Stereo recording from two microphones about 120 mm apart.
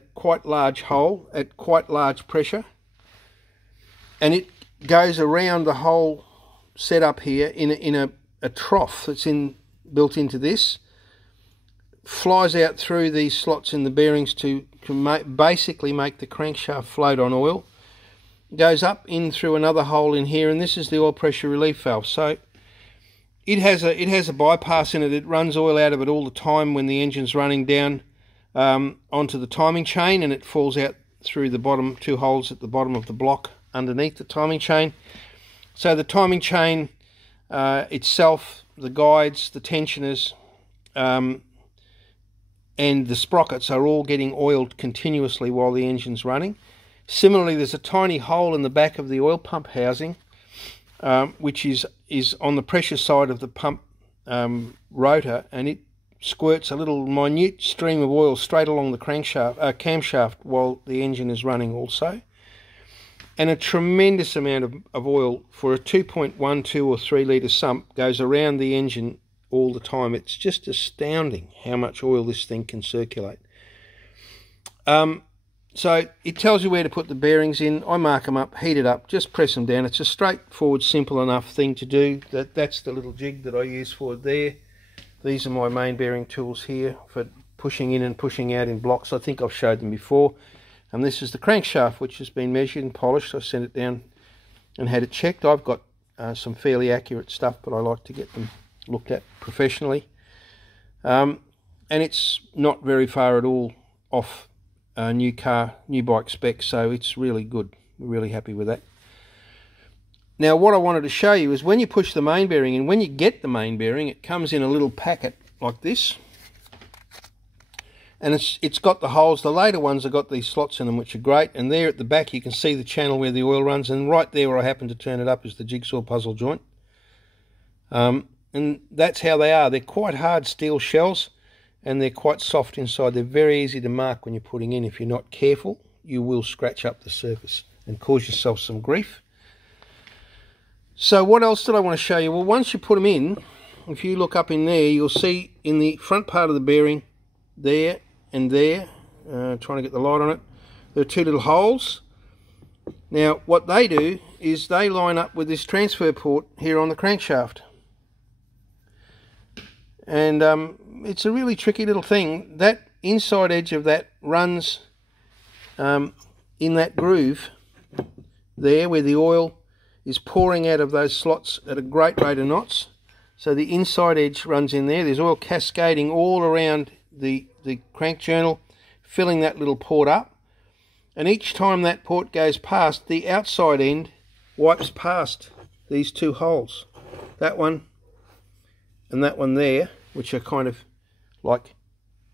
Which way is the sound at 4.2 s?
10° left (ahead or behind).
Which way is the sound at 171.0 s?
5° left (ahead or behind).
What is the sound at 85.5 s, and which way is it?
Speech, centre (ahead or behind).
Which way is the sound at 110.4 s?
5° left (ahead or behind).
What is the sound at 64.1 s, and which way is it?
Speech, 5° left (ahead or behind).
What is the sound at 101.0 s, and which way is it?
Speech, 5° left (ahead or behind).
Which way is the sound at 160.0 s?
Centre (ahead or behind).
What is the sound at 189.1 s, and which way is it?
Speech, centre (ahead or behind).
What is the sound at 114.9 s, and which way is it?
Speech, 30° left (ahead or behind).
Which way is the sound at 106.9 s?
5° left (ahead or behind).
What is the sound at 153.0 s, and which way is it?
Speech, centre (ahead or behind).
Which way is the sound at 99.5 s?
5° left (ahead or behind).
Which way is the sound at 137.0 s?
25° left (ahead or behind).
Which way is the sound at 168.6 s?
5° left (ahead or behind).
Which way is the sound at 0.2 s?
5° left (ahead or behind).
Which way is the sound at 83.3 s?
10° right (ahead or behind).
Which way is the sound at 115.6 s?
10° left (ahead or behind).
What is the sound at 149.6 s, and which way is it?
Speech, centre (ahead or behind).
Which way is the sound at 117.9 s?
5° left (ahead or behind).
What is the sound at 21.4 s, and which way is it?
Speech, 10° left (ahead or behind).